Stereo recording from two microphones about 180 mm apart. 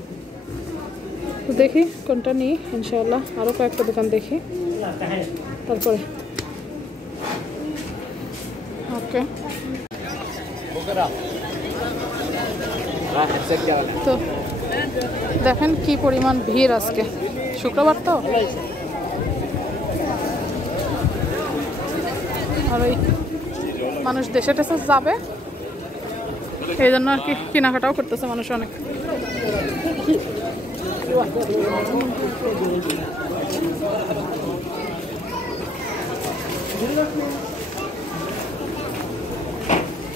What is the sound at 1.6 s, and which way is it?
A woman's voice, centre (ahead or behind).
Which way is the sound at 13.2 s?
35° right (ahead or behind).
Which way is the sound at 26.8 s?
5° left (ahead or behind).